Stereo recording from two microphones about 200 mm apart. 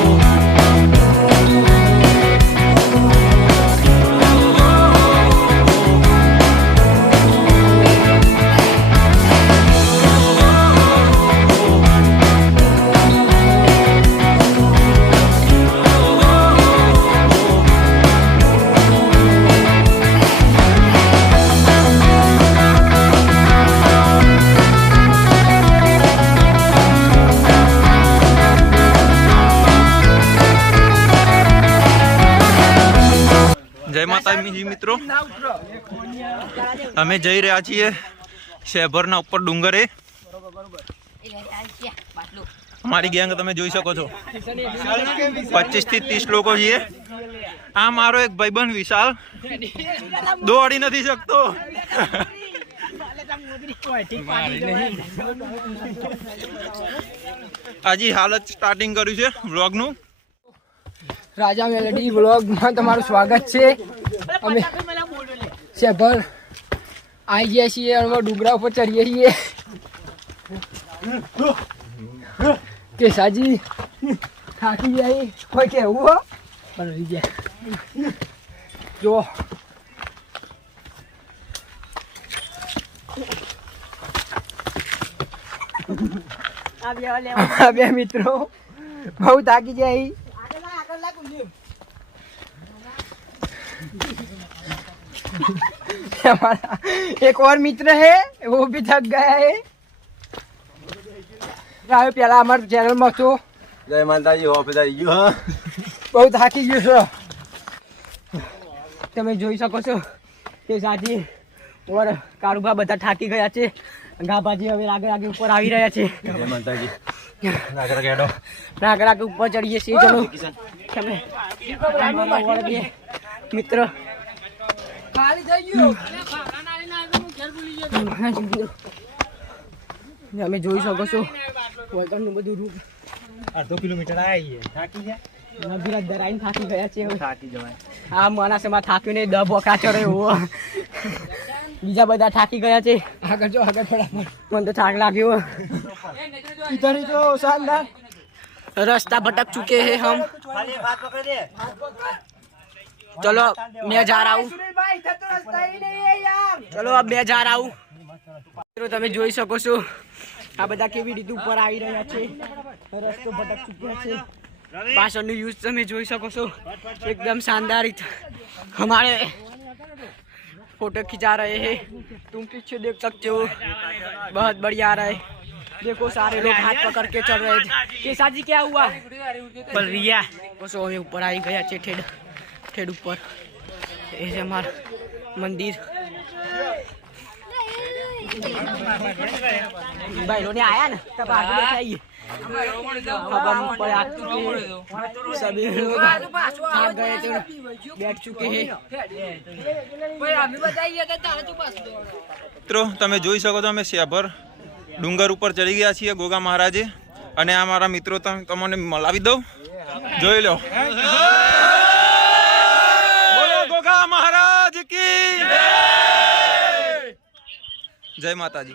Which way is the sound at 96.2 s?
5° right (ahead or behind).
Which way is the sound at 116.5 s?
20° left (ahead or behind).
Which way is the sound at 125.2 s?
60° left (ahead or behind).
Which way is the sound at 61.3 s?
15° left (ahead or behind).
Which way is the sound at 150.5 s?
15° left (ahead or behind).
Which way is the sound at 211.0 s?
15° left (ahead or behind).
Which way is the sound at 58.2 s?
25° right (ahead or behind).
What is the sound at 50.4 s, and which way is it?
Speech, 5° left (ahead or behind).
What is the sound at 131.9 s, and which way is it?
Speech, 45° right (ahead or behind).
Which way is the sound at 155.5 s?
45° left (ahead or behind).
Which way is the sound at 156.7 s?
10° left (ahead or behind).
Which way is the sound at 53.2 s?
25° right (ahead or behind).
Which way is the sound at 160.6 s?
25° right (ahead or behind).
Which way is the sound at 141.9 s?
25° left (ahead or behind).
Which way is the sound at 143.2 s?
50° left (ahead or behind).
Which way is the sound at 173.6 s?
20° left (ahead or behind).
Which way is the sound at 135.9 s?
30° right (ahead or behind).